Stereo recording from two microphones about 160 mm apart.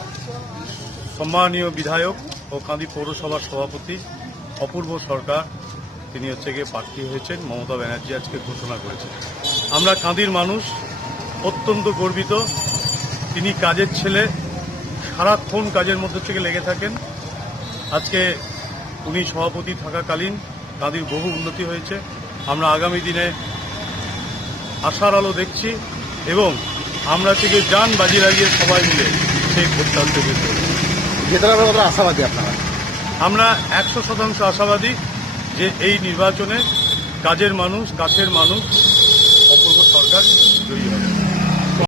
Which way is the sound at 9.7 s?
Centre (ahead or behind).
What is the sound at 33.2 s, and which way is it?
Speech, 5° right (ahead or behind).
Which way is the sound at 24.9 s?
10° right (ahead or behind).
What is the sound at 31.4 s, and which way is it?
Speech, 15° right (ahead or behind).